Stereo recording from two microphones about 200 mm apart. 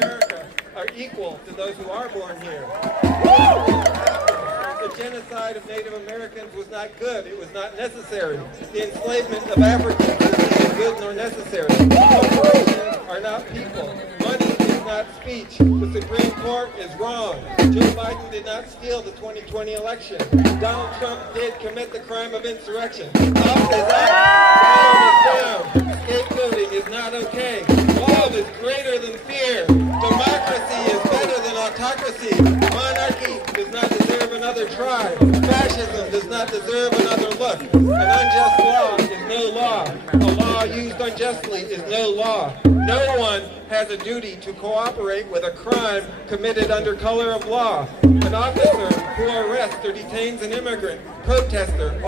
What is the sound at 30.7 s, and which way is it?
Speech, centre (ahead or behind).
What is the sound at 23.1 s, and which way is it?
Music, 50° right (ahead or behind).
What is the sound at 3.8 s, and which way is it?
Music, 55° right (ahead or behind).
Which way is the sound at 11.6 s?
50° right (ahead or behind).